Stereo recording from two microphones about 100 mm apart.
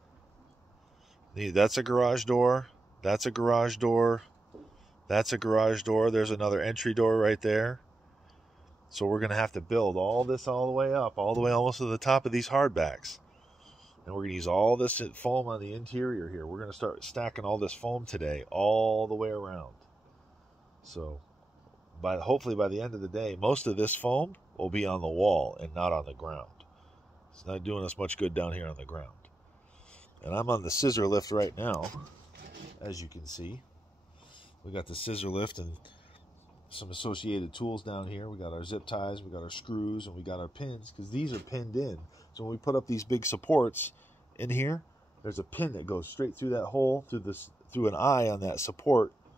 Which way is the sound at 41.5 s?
35° left (ahead or behind).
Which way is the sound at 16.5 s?
5° left (ahead or behind).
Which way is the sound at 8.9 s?
Centre (ahead or behind).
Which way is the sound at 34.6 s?
60° left (ahead or behind).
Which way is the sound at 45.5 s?
20° left (ahead or behind).